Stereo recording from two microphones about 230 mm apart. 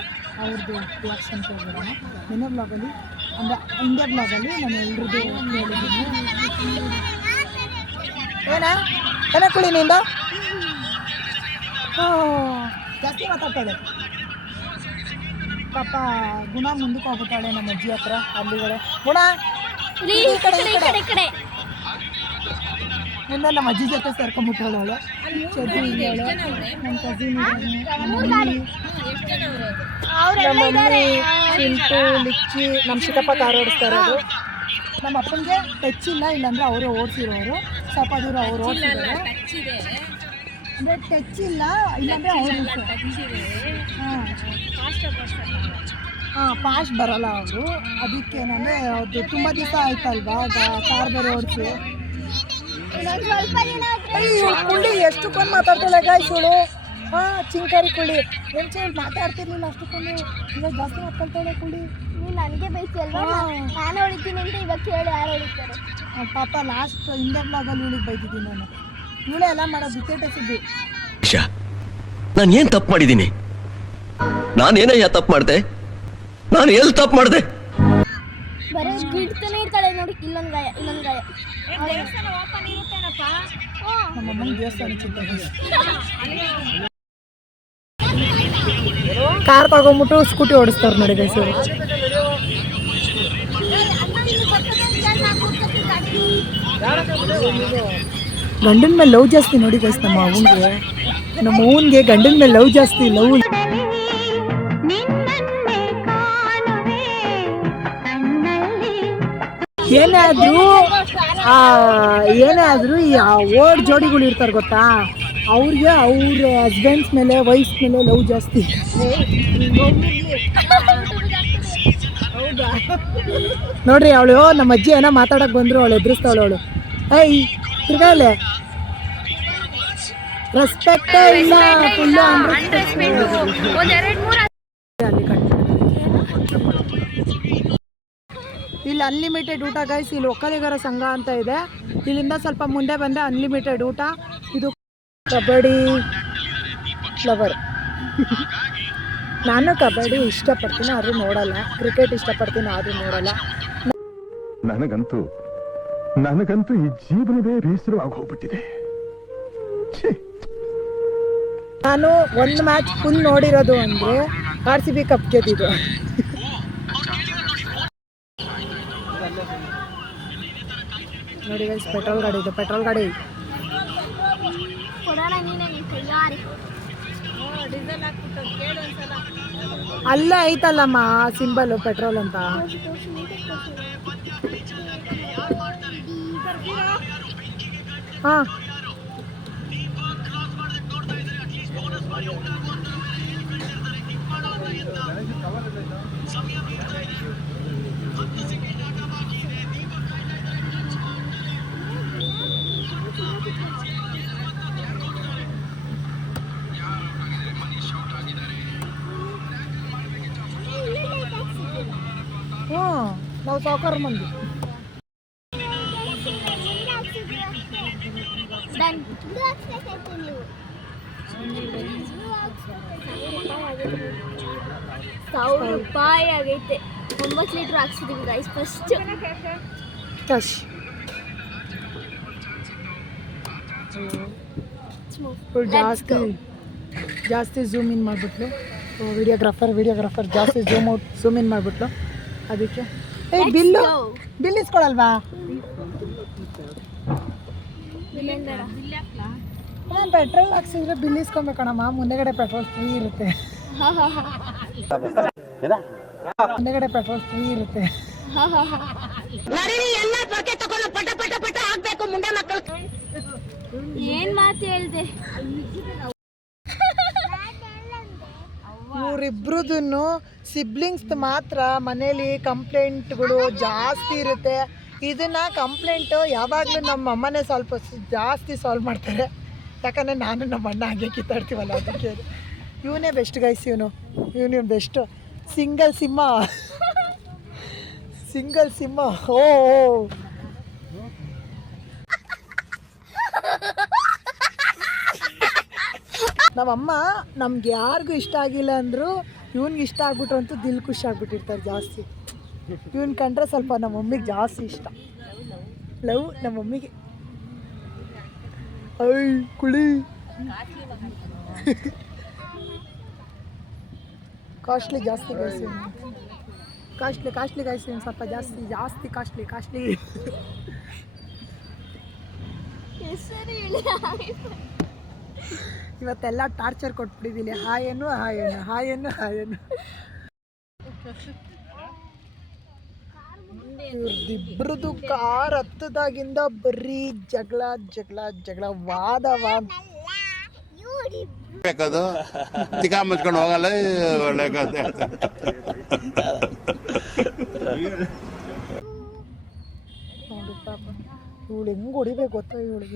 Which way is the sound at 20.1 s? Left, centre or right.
Centre.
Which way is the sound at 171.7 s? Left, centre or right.
Centre.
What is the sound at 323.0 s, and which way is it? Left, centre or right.
A woman's voice, centre.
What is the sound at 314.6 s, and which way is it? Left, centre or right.
A woman's voice, centre.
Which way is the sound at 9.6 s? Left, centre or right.
Left.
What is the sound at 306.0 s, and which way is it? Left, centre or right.
Speech, centre.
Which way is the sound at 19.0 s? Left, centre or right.
Centre.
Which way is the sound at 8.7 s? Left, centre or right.
Centre.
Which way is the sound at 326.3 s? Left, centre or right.
Centre.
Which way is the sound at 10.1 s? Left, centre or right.
Centre.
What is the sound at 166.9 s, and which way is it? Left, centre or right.
Vehicle, centre.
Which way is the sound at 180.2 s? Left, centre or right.
Centre.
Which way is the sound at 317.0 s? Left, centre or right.
Centre.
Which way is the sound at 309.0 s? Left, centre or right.
Centre.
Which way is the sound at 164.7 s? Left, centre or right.
Centre.